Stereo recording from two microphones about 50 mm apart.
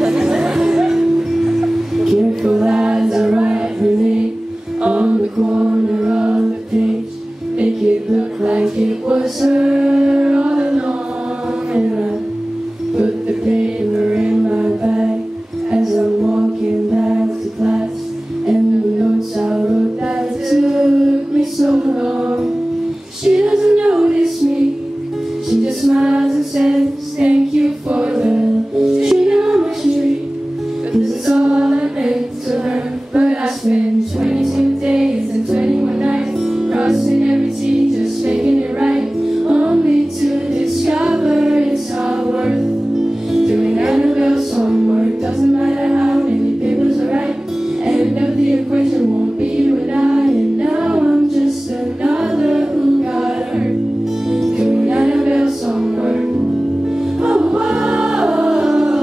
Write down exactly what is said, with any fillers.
Careful as I write her name on the corner of the page, make it look like it was her all along. And I put the paper in my bag as I'm walking back to class, and the notes I wrote that took me so long. She doesn't notice me, she just smiles and says thank you for the tree on my street, 'cause it's all I meant to learn. But I spent twenty-two days and twenty-one nights crossing every T, just making it right, only to discover it's all worth doing Annabelle's homework. Doesn't matter how many papers I write, end of the equation won't be you and I. And now I'm just another who got hurt doing Annabelle's homework. Oh, oh.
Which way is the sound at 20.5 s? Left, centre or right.
Centre.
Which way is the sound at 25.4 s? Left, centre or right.
Centre.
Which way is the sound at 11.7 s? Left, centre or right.
Centre.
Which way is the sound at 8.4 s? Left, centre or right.
Centre.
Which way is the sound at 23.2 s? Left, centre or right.
Centre.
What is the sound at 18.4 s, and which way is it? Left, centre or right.
Music, centre.